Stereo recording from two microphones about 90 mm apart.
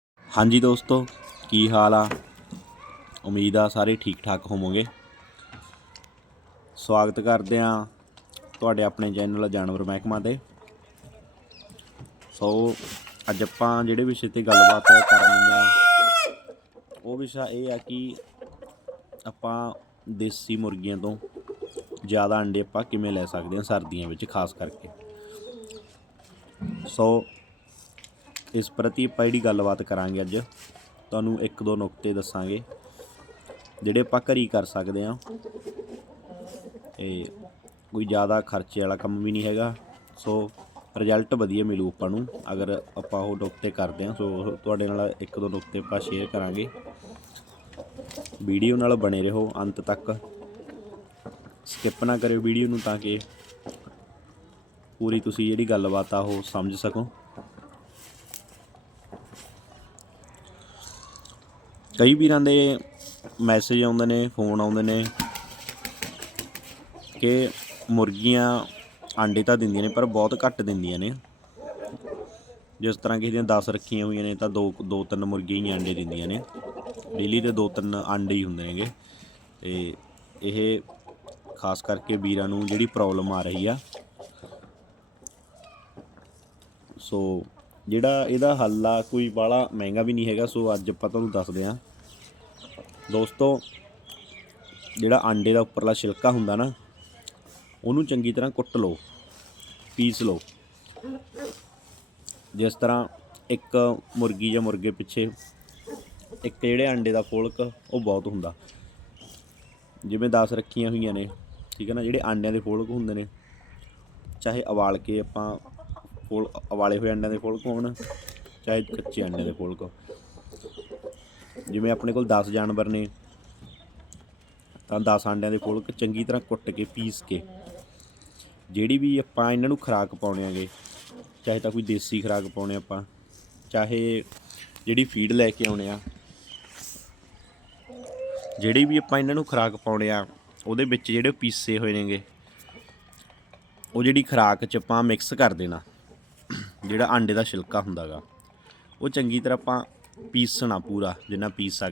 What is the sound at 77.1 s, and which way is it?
Speech, 85° left.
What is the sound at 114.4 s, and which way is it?
Speech, 70° left (ahead or behind).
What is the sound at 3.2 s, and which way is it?
Speech, 70° left (ahead or behind).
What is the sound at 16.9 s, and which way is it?
Speech, 65° left (ahead or behind).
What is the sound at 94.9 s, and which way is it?
Speech, 90° left.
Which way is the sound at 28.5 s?
70° left (ahead or behind).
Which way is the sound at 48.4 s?
90° left.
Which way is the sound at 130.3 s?
90° left.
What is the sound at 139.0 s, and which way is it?
Speech, 75° left (ahead or behind).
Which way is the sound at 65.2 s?
10° left (ahead or behind).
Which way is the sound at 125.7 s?
75° left (ahead or behind).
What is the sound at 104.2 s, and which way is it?
Speech, 90° left.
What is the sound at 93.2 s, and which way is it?
Speech, 90° left.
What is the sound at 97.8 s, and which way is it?
Speech, 75° left (ahead or behind).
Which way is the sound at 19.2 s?
70° left (ahead or behind).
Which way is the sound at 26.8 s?
60° left (ahead or behind).